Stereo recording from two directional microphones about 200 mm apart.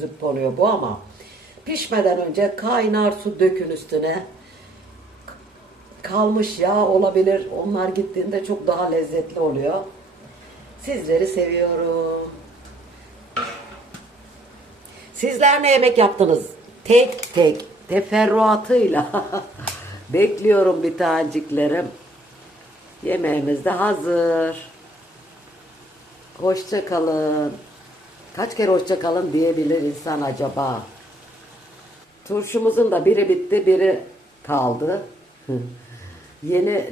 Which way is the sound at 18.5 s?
5° left (ahead or behind).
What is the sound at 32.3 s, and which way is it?
Speech, 10° left (ahead or behind).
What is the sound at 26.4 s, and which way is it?
Speech, 15° left (ahead or behind).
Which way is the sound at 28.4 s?
15° left (ahead or behind).